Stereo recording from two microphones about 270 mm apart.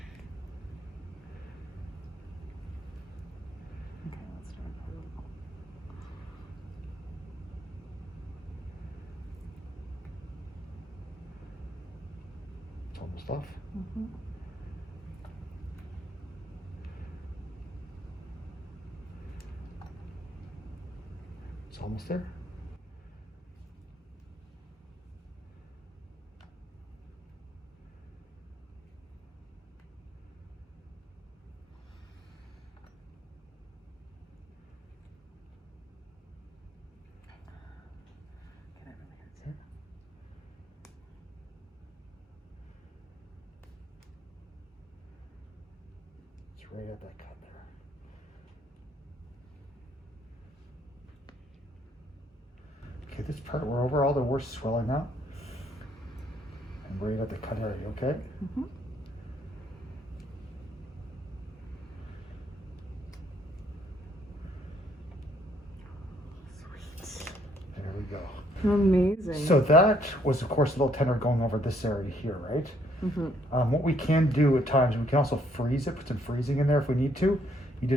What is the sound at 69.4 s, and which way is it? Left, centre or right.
Speech, left.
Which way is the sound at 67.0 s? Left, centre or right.
Centre.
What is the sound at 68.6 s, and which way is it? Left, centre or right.
Speech, centre.